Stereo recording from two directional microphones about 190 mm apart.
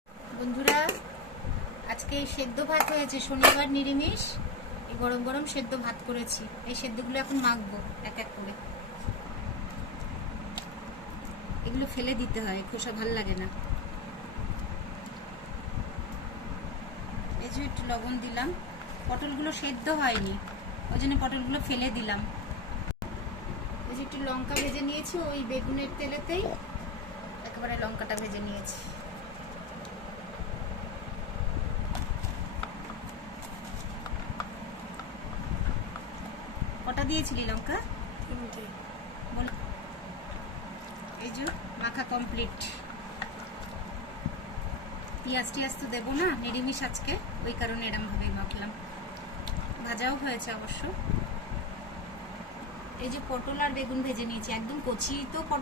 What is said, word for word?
বন্ধুরা, আজকে সেদ্ধ ভাত হয়েছে, শনিবার নিরামিষ। এই গরম গরম সেদ্ধ ভাত করেছি, এই সেদ্ধগুলো এখন মাখবো এক এক করে। এগুলো ফেলে দিতে হয়, খোসা ভাল লাগে না। এই যে একটু লবণ দিলাম, পটলগুলো সেদ্ধ হয়নি ওই জন্য পটলগুলো ফেলে দিলাম। এই যে একটু লঙ্কা ভেজে নিয়েছি, ওই বেগুনের তেলেতেই একেবারে লঙ্কাটা ভেজে নিয়েছি। কটা দিয়েছিলি লঙ্কা? বল। এই যে মাখা কমপ্লিট। পেঁয়াজ টিয়াজ তো দেবো না, নিরামিষ আজকে, ওই কারণে এরকম ভাবেই মাখলাম। ভাজাও হয়েছে অবশ্য। এই যে পটল আর বেগুন ভেজে নিয়েছি, একদম কচি তো পটল।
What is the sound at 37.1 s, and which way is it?
Speech, 70° left (ahead or behind).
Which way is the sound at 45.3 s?
65° left (ahead or behind).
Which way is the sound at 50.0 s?
65° left (ahead or behind).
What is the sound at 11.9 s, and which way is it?
Speech, 60° left (ahead or behind).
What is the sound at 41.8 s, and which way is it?
A woman's voice, 60° left (ahead or behind).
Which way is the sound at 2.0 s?
60° left (ahead or behind).